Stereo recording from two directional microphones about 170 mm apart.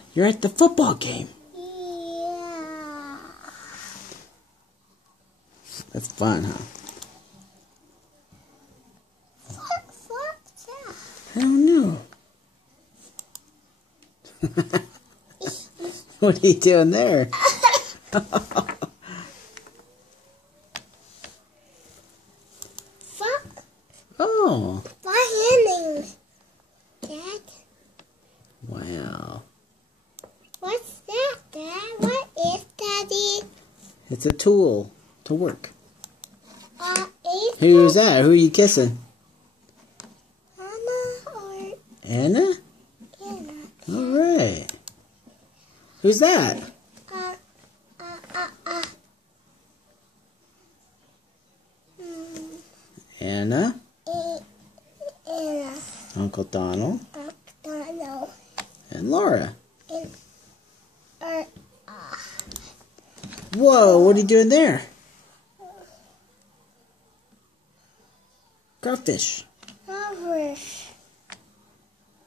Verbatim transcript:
You're at the football game. Yeah. That's fun, huh? What, what's that? I don't know. What are you doing there? Fuck. Oh. My handing, Dad. Wow. What's that, Dad? What is Daddy? It's a tool to work. Uh, Who's that? Who are you kissing? Anna or... Anna? Anna. All right. Who's that? Uh, uh, uh, uh. Mm. Anna? Uh, Anna. Uncle Donald? Uncle Donald. And Laura? And, uh, uh. Whoa, what are you doing there? Crawfish. Crawfish.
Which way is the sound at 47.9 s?
35° right (ahead or behind).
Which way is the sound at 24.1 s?
25° left (ahead or behind).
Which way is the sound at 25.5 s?
15° right (ahead or behind).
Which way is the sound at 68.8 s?
25° left (ahead or behind).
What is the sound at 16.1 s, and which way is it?
Speech, 25° left (ahead or behind).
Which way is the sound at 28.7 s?
30° left (ahead or behind).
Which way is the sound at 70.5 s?
25° right (ahead or behind).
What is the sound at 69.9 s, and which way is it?
Child singing, 25° right (ahead or behind).